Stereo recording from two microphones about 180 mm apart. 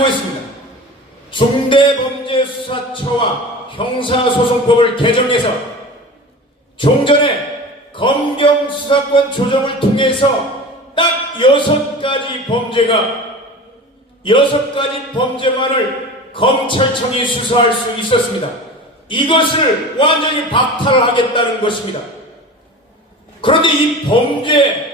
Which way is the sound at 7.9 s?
30° left (ahead or behind).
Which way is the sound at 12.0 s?
25° left (ahead or behind).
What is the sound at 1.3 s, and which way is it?
Music, 25° left (ahead or behind).